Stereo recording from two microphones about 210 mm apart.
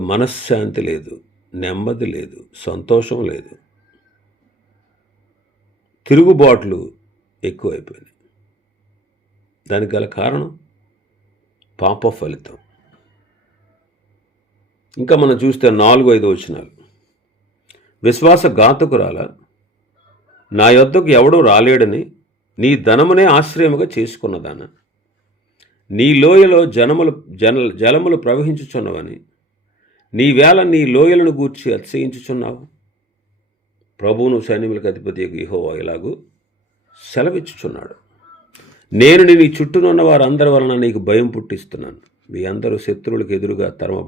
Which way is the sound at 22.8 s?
30° left (ahead or behind).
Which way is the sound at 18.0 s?
30° left (ahead or behind).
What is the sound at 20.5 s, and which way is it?
A man's voice, 35° left (ahead or behind).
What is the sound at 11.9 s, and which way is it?
Speech, 25° left (ahead or behind).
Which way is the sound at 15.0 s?
30° left (ahead or behind).